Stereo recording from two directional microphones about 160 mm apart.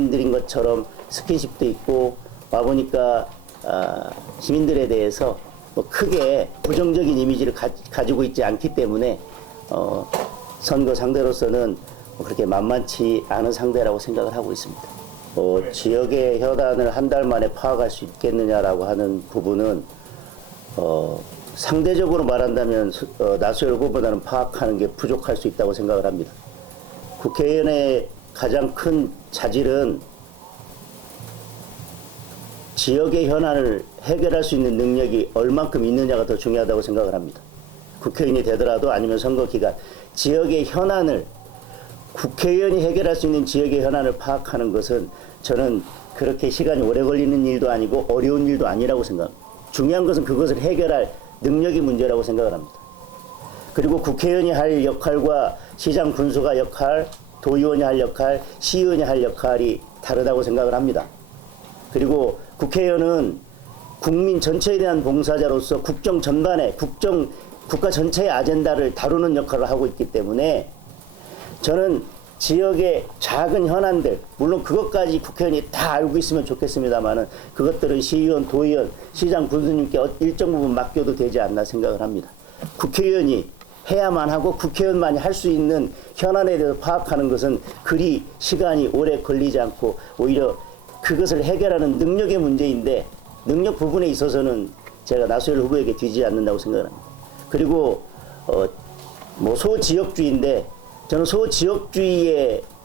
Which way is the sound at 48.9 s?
15° right (ahead or behind).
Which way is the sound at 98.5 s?
10° right (ahead or behind).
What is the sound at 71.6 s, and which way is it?
Speech, 10° right (ahead or behind).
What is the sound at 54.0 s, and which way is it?
Speech, 5° right (ahead or behind).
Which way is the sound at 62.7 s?
10° right (ahead or behind).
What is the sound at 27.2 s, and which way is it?
Speech, 5° right (ahead or behind).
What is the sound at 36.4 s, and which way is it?
Speech, 10° right (ahead or behind).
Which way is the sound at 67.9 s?
5° right (ahead or behind).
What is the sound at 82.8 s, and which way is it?
A man's voice, 10° right (ahead or behind).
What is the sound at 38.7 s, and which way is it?
Speech, 5° right (ahead or behind).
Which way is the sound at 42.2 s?
5° right (ahead or behind).